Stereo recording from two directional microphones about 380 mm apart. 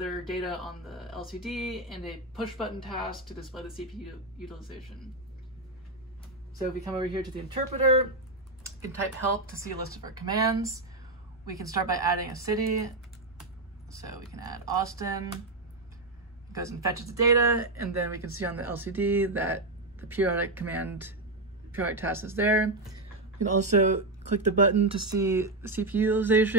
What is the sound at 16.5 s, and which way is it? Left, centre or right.
Speech, centre.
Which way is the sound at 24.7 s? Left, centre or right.
Centre.